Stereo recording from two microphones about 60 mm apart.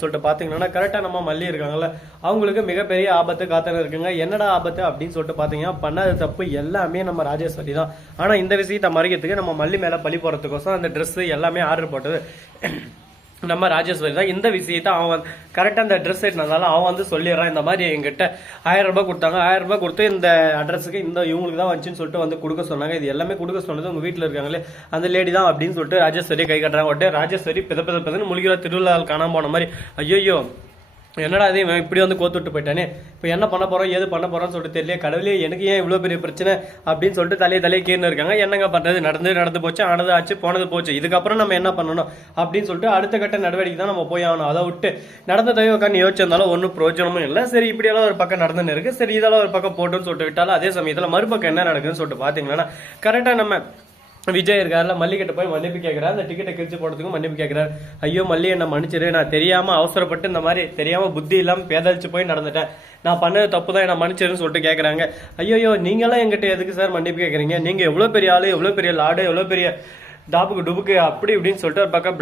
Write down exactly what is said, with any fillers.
சொல்லிட்டு பாத்தீங்கன்னா கரெக்டா நம்ம மல்லி இருக்காங்கல்ல அவங்களுக்கு மிகப்பெரிய ஆபத்து காத்துன்னு இருக்குங்க. என்னடா ஆபத்து அப்படின்னு சொல்லிட்டு பாத்தீங்கன்னா பண்ணாத தப்பு எல்லாமே நம்ம ராஜேஸ்வரி தான். ஆனா இந்த விஷயத்தை மறைக்கிறதுக்கு நம்ம மல்லி மேல பழி போறதுக்கோசம் அந்த ட்ரெஸ் எல்லாமே ஆர்டர் போட்டது நம்ம ராஜேஸ்வரி தான். இந்த விஷயத்த அவன் கரெக்டா அந்த ட்ரெஸ் எடுத்தனால அவன் வந்து சொல்லிடுறான், இந்த மாதிரி எங்கிட்ட ஆயிரம் ரூபாய் கொடுத்தாங்க, ஆயிரம் ரூபாய் கொடுத்து இந்த அட்ரஸுக்கு இந்த இவங்களுக்கு தான் வந்துச்சுன்னு சொல்லிட்டு வந்து கொடுக்க சொன்னாங்க. இது எல்லாமே கொடுக்க சொன்னது உங்க வீட்டுல இருக்காங்களே அந்த லேடி தான் அப்படின்னு சொல்லிட்டு ராஜேஸ்வரி கை கட்டுறாங்க. உடனே ராஜேஸ்வரி பித பித பிதன்னு முழுகிற திருவிழா காணாம போன மாதிரி ஐயோ என்னடா அதே இப்படி வந்து கோத்துட்டு போயிட்டானே, இப்போ என்ன பண்ண போறோம் ஏது பண்ண போறோம்னு சொல்லிட்டு தெரியல, கடவுளே எனக்கு ஏன் இவ்வளவு பெரிய பிரச்சனை அப்படின்னு சொல்லிட்டு தலையை தலையை கேன்னு இருக்காங்க. என்னங்க பண்றது, நடந்து நடந்து போச்சு, ஆனது ஆச்சு, போனது போச்சு, இதுக்கப்புறம் நம்ம என்ன பண்ணணும் அப்படின்னு சொல்லிட்டு அடுத்த கட்ட நடவடிக்கை தான் நம்ம போய் ஆகணும். அதை விட்டு நடந்ததை உட்காந்து யோசிச்சிருந்தாலும் ஒன்றும் பிரயோஜனமும் இல்லை. சரி இப்படியெல்லாம் ஒரு பக்கம் நடந்துன்னு இருக்கு, சரி இதெல்லாம் ஒரு பக்கம் போட்டுன்னு சொல்லிட்டு விட்டாலும் அதே சமயத்தில் மறுபக்கம் என்ன நடக்குதுன்னு சொல்லிட்டு பாத்தீங்கன்னா கரெக்டா நம்ம விஜய் இருக்காருல மல்லிகிட்ட போய் மன்னிப்பு கேட்கிறாரு. அந்த டிக்கெட்டை கிழிச்சு போடுறதுக்கும் மன்னிப்பு கேட்கிறாரு. ஐயோ மல்லி என்ன மன்னிச்சிரு, நான் தெரியாம அவசரப்பட்டு இந்த மாதிரி தெரியாம புத்தி இல்லாம பேதழிச்சு போய் நடந்துட்டேன், நான் பண்ணது தப்பு தான் என்ன மன்னிச்சிருன்னு சொல்லிட்டு கேட்கறாங்க. ஐயோ நீங்களாம் எங்கிட்ட எதுக்கு சார் மன்னிப்பு கேட்கறீங்க, நீங்க எவ்வளவு பெரிய ஆளு, எவ்வளவு பெரிய லாடு, எவ்வளவு பெரிய டாப்புக்கு டுபுக்கு அப்படி இப்படின்னு சொல்லிட்டு ஒரு பக்கம்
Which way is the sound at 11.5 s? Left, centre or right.
Left.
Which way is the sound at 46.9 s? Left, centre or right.
Left.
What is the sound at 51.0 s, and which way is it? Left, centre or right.
A man's voice, left.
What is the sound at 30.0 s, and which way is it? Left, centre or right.
A man's voice, left.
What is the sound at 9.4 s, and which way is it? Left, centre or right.
A man's voice, left.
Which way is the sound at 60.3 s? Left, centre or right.
Left.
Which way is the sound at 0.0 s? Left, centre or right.
Centre.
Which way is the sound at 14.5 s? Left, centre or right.
Left.